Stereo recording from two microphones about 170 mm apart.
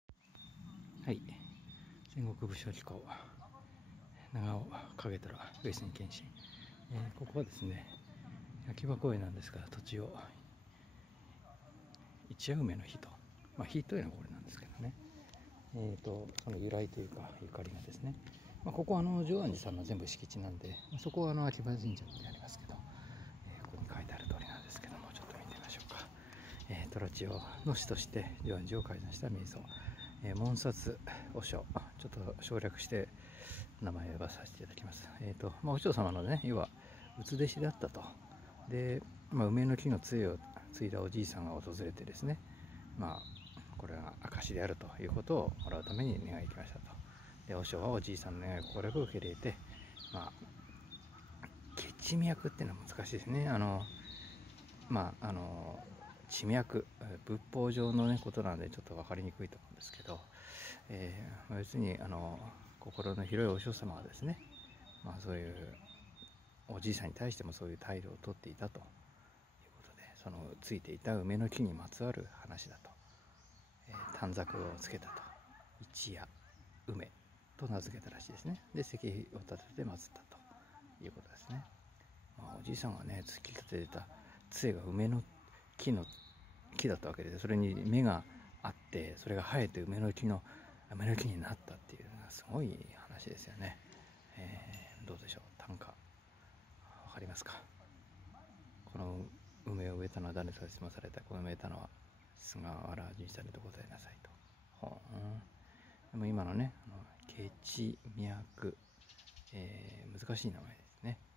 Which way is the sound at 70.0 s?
15° right (ahead or behind).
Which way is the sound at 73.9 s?
15° right (ahead or behind).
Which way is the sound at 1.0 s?
Centre (ahead or behind).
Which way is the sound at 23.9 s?
10° right (ahead or behind).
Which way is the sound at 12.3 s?
Centre (ahead or behind).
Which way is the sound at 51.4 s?
15° right (ahead or behind).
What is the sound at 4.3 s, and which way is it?
Speech, centre (ahead or behind).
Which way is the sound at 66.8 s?
15° right (ahead or behind).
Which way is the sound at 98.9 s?
15° right (ahead or behind).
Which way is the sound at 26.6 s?
15° right (ahead or behind).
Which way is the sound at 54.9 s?
15° right (ahead or behind).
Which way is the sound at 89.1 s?
10° right (ahead or behind).